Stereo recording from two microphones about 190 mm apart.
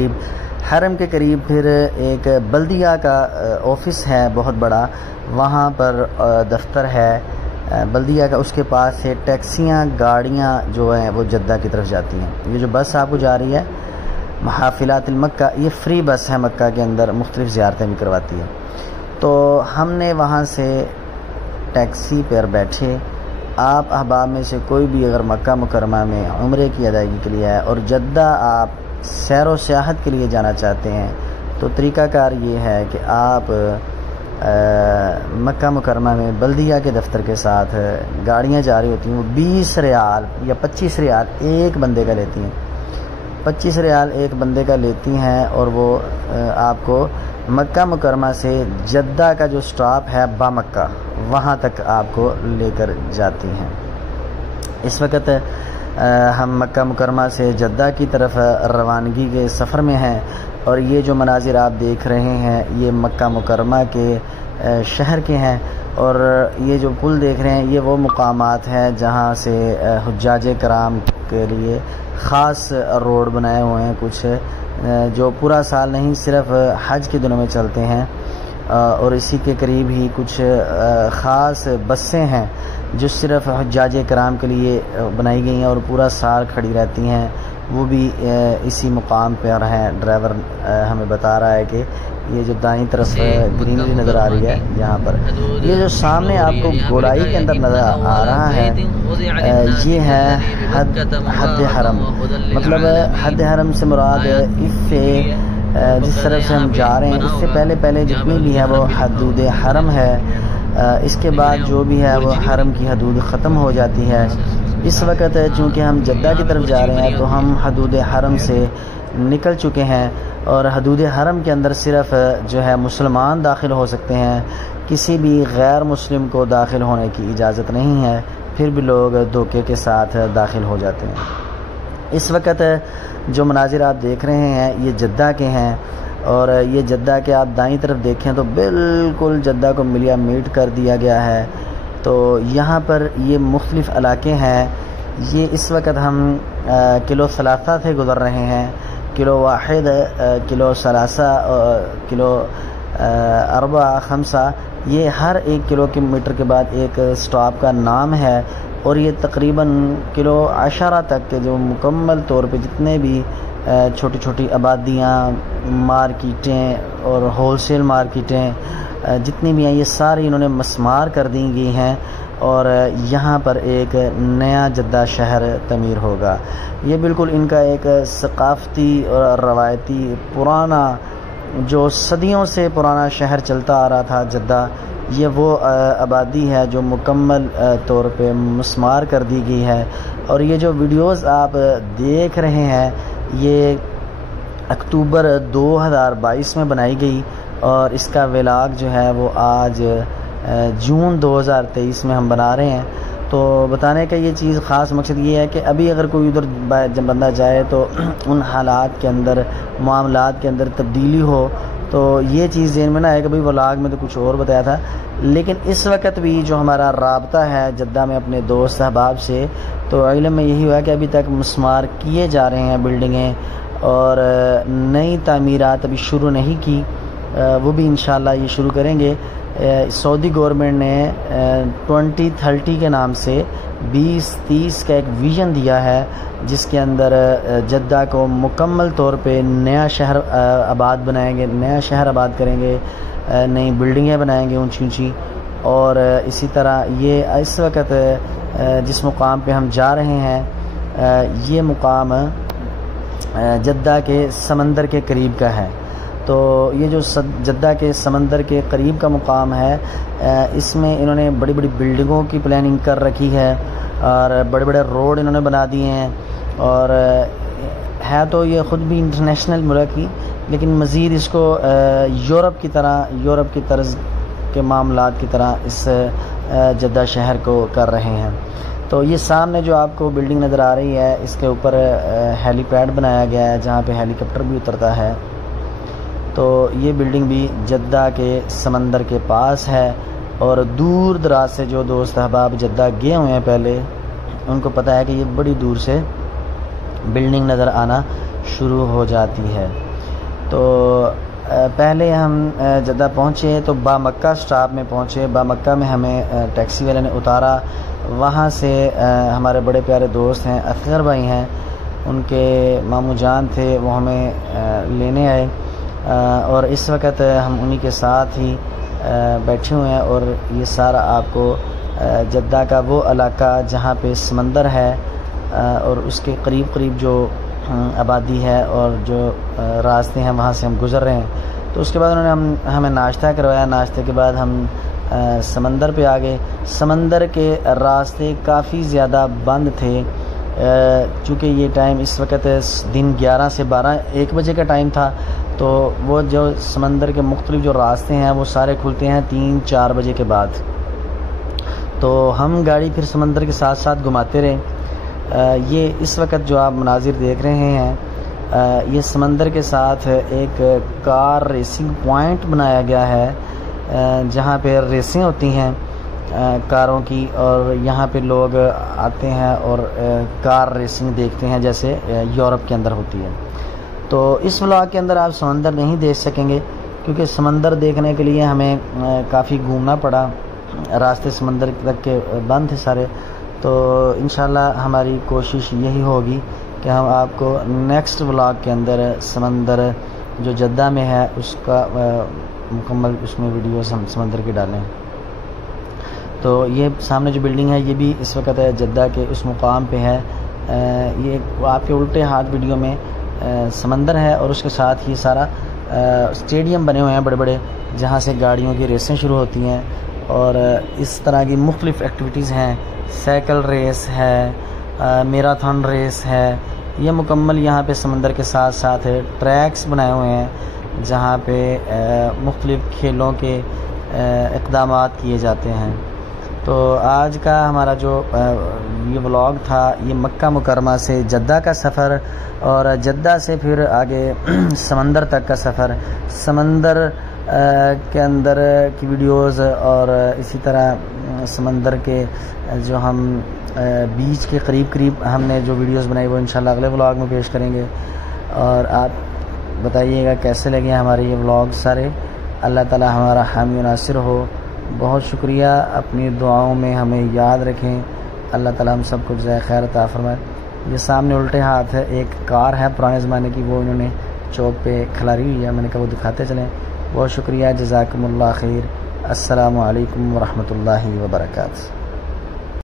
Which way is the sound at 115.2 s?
10° left (ahead or behind).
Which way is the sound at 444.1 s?
15° left (ahead or behind).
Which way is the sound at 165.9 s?
10° left (ahead or behind).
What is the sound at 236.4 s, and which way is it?
Speech, 10° left (ahead or behind).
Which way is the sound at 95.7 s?
10° left (ahead or behind).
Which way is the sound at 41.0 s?
10° left (ahead or behind).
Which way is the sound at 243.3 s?
10° left (ahead or behind).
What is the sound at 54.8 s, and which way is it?
Speech, 10° left (ahead or behind).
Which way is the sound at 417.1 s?
5° left (ahead or behind).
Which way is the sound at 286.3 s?
10° left (ahead or behind).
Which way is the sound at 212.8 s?
10° left (ahead or behind).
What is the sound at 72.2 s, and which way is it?
Speech, 10° left (ahead or behind).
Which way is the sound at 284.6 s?
10° left (ahead or behind).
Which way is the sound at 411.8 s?
5° left (ahead or behind).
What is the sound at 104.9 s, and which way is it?
Speech, 10° left (ahead or behind).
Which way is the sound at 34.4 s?
15° left (ahead or behind).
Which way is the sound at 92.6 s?
10° left (ahead or behind).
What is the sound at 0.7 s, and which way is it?
Speech, 15° left (ahead or behind).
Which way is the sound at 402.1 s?
10° left (ahead or behind).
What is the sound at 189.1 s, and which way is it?
A man's voice, 10° left (ahead or behind).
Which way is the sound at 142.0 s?
10° left (ahead or behind).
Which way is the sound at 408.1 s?
25° left (ahead or behind).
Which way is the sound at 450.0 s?
15° left (ahead or behind).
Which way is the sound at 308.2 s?
5° left (ahead or behind).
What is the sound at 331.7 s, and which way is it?
Speech, 10° left (ahead or behind).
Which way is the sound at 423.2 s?
5° left (ahead or behind).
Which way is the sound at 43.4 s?
15° left (ahead or behind).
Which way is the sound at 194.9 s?
10° left (ahead or behind).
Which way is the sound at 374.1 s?
10° left (ahead or behind).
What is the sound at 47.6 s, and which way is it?
Speech, 15° left (ahead or behind).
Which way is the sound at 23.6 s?
15° left (ahead or behind).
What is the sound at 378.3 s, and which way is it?
Speech, 10° left (ahead or behind).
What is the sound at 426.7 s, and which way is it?
Speech, 5° left (ahead or behind).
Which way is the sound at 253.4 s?
10° left (ahead or behind).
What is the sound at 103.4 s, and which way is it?
Speech, 10° left (ahead or behind).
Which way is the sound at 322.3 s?
10° left (ahead or behind).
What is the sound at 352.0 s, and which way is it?
Speech, 10° left (ahead or behind).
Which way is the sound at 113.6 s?
10° left (ahead or behind).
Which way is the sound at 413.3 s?
5° left (ahead or behind).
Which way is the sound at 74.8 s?
15° left (ahead or behind).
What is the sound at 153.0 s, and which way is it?
A man's voice, 10° left (ahead or behind).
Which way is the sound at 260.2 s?
15° left (ahead or behind).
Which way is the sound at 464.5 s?
10° left (ahead or behind).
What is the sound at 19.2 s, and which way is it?
Speech, 10° left (ahead or behind).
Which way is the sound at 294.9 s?
10° left (ahead or behind).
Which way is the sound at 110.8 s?
10° left (ahead or behind).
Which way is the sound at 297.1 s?
10° left (ahead or behind).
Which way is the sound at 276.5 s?
10° left (ahead or behind).